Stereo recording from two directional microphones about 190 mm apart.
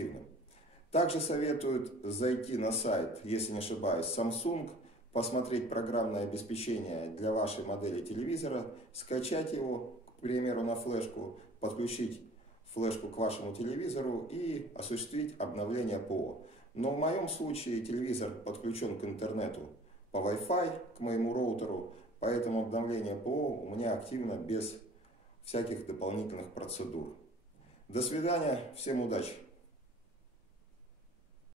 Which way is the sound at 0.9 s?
30° left (ahead or behind).